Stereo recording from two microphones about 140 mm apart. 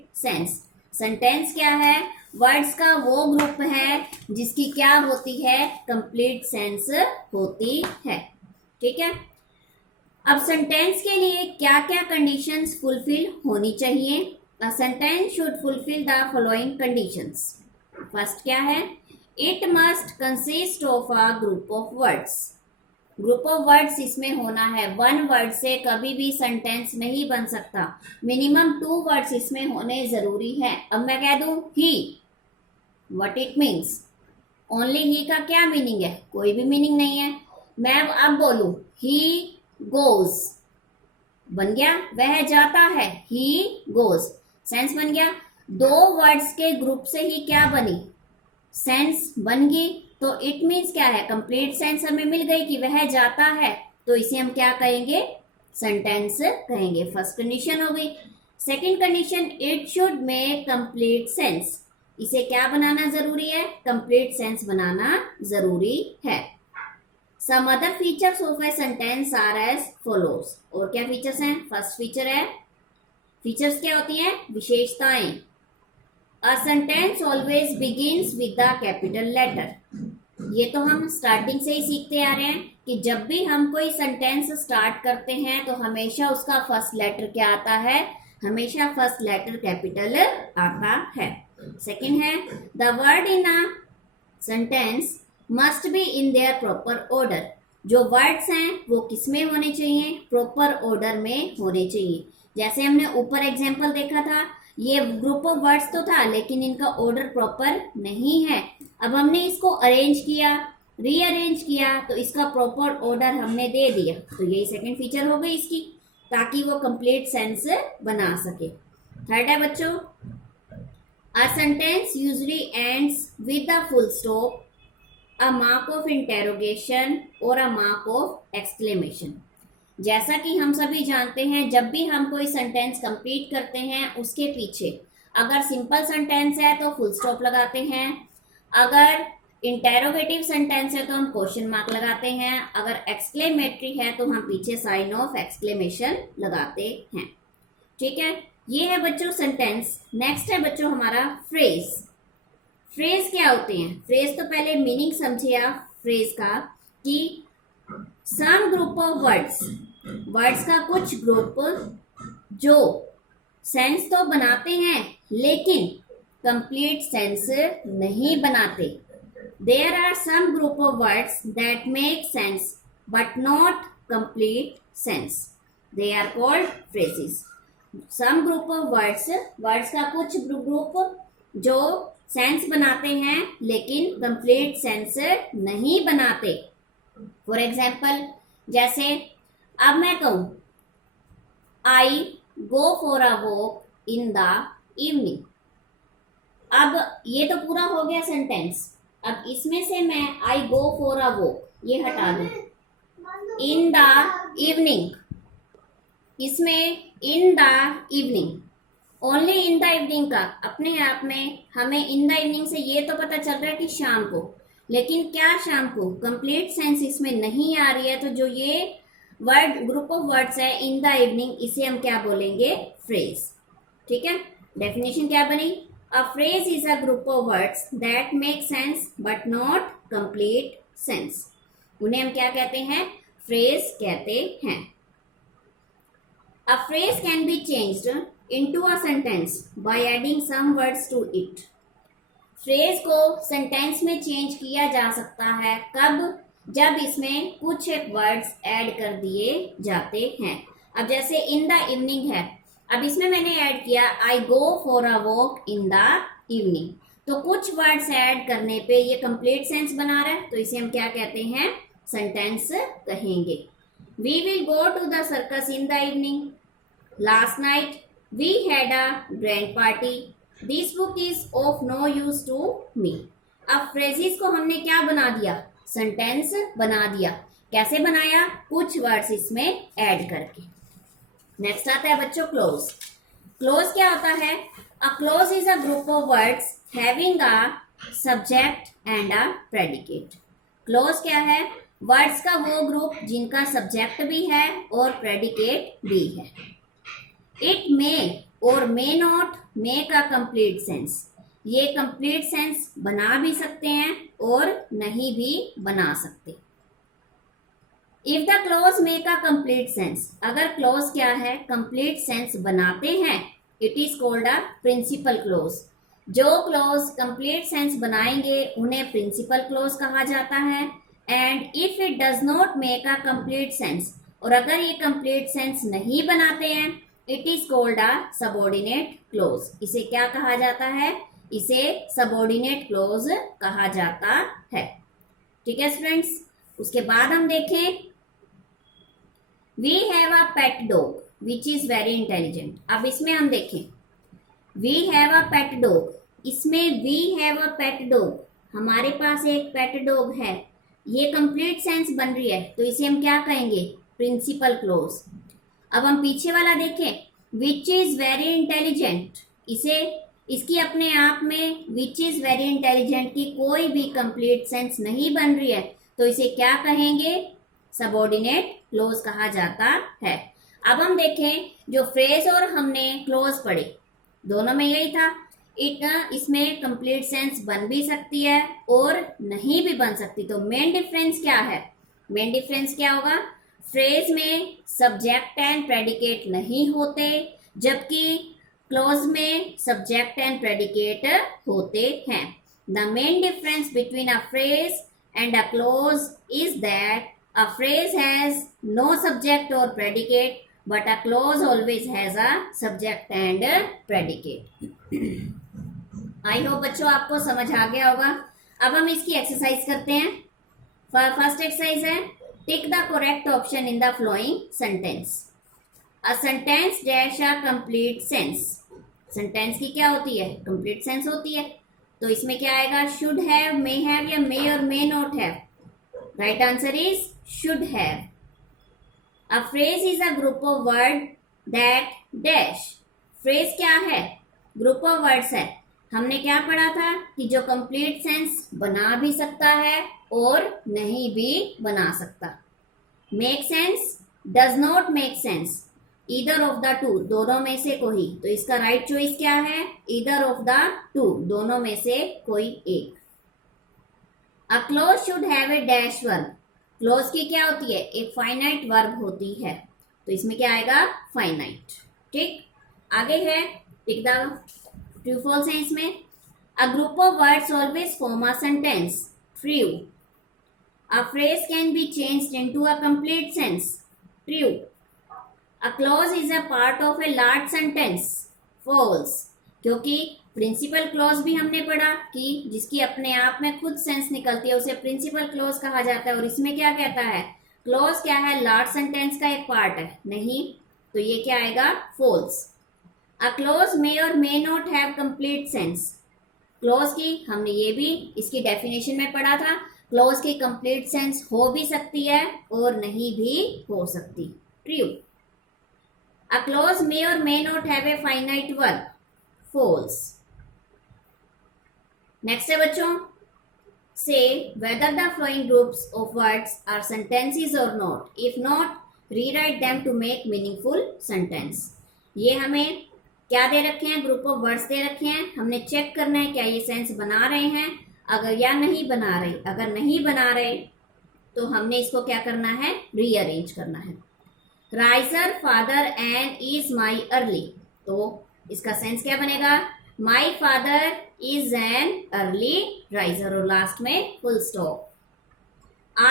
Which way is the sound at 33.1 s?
65° left (ahead or behind).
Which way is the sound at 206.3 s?
90° left.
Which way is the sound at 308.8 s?
90° left.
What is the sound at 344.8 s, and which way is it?
A woman's voice, 90° left.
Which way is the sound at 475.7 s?
90° left.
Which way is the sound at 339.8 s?
90° left.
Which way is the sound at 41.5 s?
80° left.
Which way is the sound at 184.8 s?
75° left (ahead or behind).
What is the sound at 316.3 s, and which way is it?
A woman's voice, 90° left.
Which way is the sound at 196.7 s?
60° left (ahead or behind).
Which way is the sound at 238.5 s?
80° left.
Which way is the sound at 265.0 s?
90° left.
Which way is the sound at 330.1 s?
90° left.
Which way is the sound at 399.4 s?
90° left.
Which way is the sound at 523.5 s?
90° left.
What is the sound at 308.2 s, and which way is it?
A woman's voice, 90° left.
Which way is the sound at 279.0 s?
75° left (ahead or behind).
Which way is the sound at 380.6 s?
90° left.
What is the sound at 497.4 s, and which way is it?
A woman's voice, 90° left.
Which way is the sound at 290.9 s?
90° left.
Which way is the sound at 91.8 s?
90° left.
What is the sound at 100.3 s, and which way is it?
Speech, 80° left.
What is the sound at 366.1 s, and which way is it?
A woman's voice, 90° left.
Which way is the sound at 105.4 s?
70° left (ahead or behind).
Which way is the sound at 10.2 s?
90° left.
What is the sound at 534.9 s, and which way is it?
A woman's voice, 90° left.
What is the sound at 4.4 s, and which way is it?
A woman's voice, 80° left.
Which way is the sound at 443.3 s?
90° left.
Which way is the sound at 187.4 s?
65° left (ahead or behind).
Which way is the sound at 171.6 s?
65° left (ahead or behind).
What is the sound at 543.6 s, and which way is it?
A woman's voice, 90° left.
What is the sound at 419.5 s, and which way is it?
A woman's voice, 85° left.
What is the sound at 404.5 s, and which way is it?
A woman's voice, 90° left.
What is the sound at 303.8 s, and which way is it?
A woman's voice, 90° left.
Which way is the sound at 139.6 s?
65° left (ahead or behind).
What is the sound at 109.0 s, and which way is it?
A woman's voice, 55° left (ahead or behind).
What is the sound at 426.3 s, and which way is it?
A woman's voice, 90° left.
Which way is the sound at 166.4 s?
75° left (ahead or behind).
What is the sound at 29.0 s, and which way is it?
A woman's voice, 55° left (ahead or behind).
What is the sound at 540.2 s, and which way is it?
A woman's voice, 90° left.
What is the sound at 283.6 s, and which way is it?
A woman's voice, 90° left.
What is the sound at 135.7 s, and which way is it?
A woman's voice, 75° left (ahead or behind).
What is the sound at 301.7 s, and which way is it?
A woman's voice, 90° left.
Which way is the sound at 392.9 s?
90° left.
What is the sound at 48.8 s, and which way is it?
A woman's voice, 85° left.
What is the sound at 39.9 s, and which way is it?
A woman's voice, 90° left.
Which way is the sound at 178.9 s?
55° left (ahead or behind).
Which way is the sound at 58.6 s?
70° left (ahead or behind).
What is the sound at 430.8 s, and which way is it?
A woman's voice, 90° left.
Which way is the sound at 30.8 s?
80° left.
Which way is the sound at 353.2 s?
90° left.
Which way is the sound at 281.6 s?
90° left.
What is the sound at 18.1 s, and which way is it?
A woman's voice, 90° left.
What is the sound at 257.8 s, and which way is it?
A woman's voice, 90° left.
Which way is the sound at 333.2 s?
90° left.